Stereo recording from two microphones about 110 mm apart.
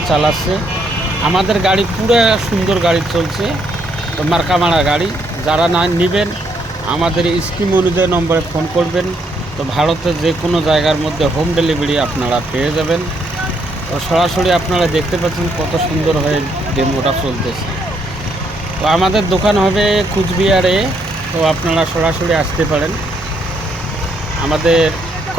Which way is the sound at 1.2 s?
5° right (ahead or behind).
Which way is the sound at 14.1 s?
Centre (ahead or behind).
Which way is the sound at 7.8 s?
15° right (ahead or behind).